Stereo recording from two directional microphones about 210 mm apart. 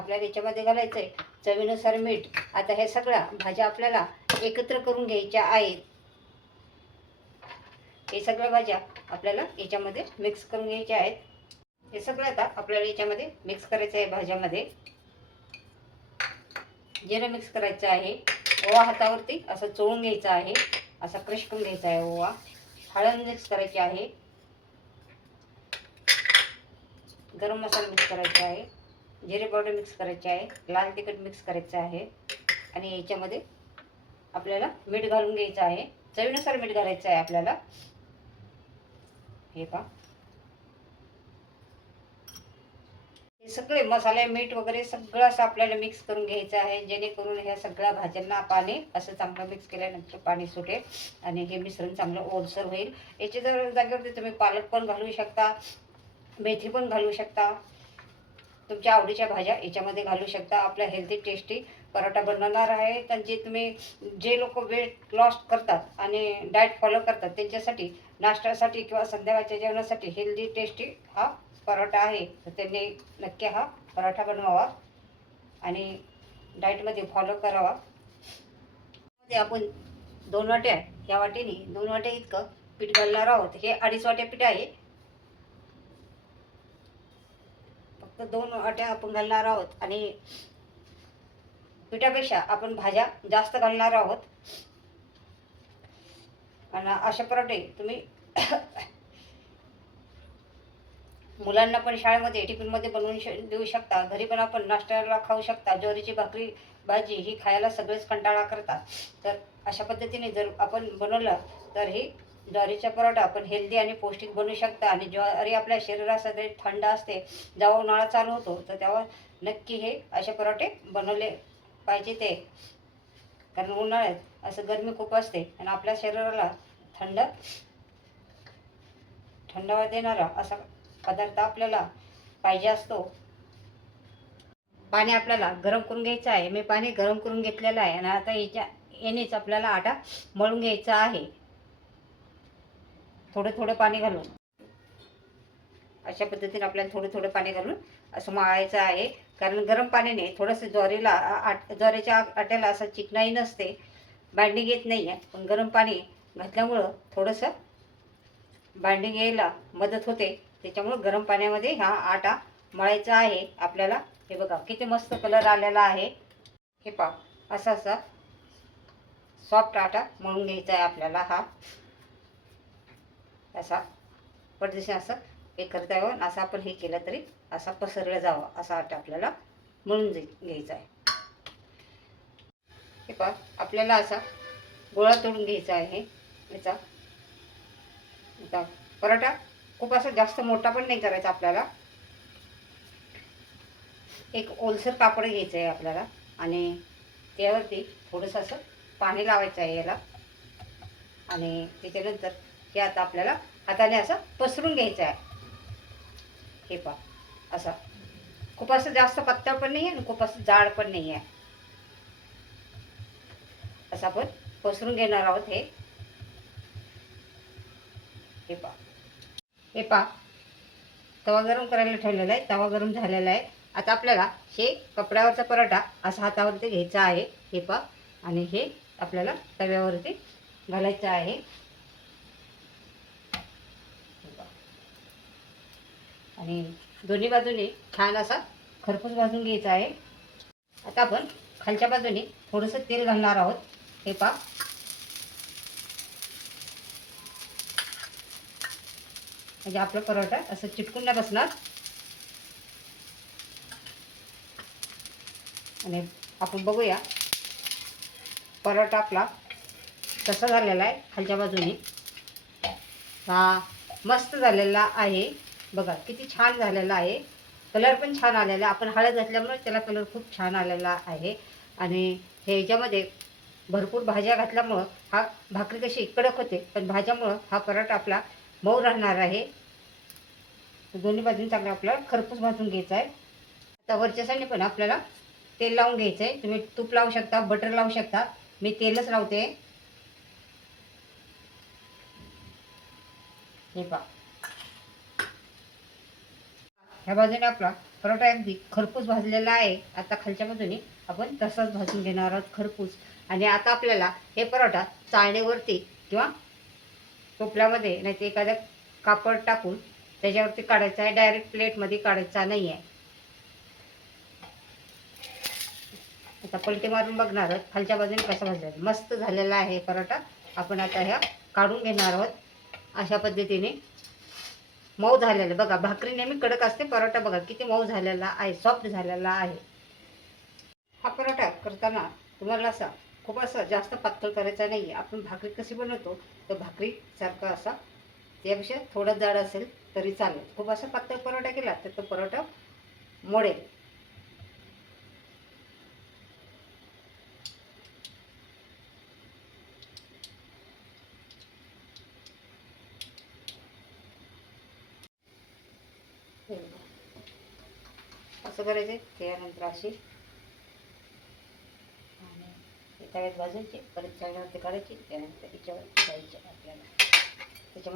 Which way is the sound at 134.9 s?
25° left (ahead or behind).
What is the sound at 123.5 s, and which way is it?
Speech, 30° left (ahead or behind).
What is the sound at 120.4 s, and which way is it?
Speech, 35° left (ahead or behind).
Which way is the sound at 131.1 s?
30° left (ahead or behind).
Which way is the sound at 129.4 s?
30° left (ahead or behind).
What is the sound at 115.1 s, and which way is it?
Speech, 30° left (ahead or behind).